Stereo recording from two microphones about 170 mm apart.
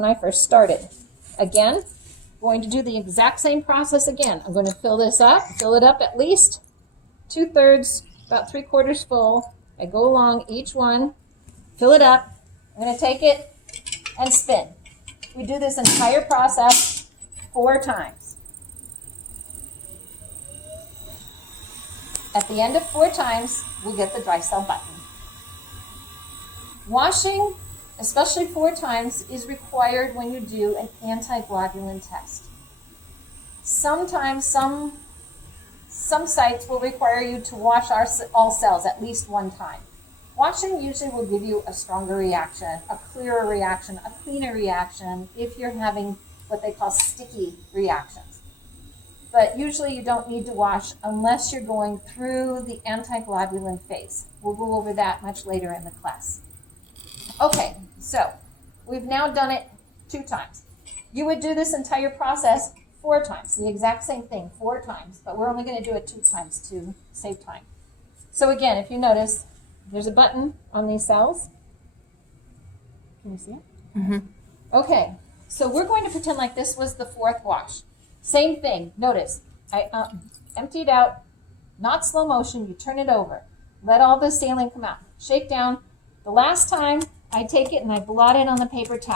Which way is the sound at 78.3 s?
30° left (ahead or behind).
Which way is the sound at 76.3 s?
30° left (ahead or behind).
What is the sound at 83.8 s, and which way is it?
A woman's voice, 35° left (ahead or behind).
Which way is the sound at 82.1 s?
35° left (ahead or behind).